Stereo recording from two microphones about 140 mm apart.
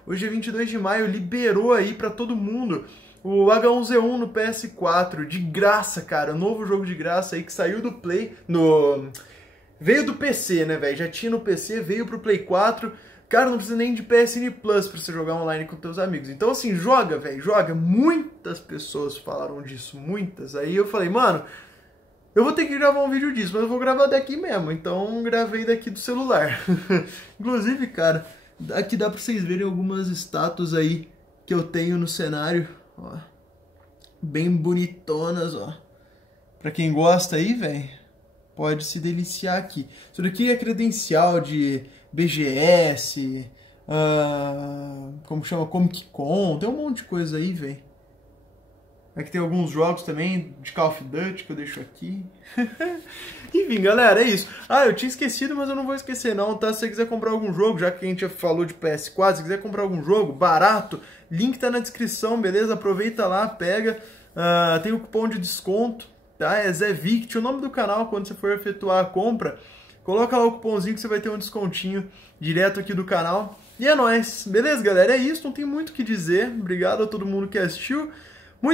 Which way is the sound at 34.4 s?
25° left (ahead or behind).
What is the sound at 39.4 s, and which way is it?
Speech, 45° left (ahead or behind).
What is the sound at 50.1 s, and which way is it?
Speech, 20° right (ahead or behind).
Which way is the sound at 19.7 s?
10° left (ahead or behind).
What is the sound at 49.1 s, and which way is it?
A man's voice, centre (ahead or behind).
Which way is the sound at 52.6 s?
10° left (ahead or behind).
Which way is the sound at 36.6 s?
60° left (ahead or behind).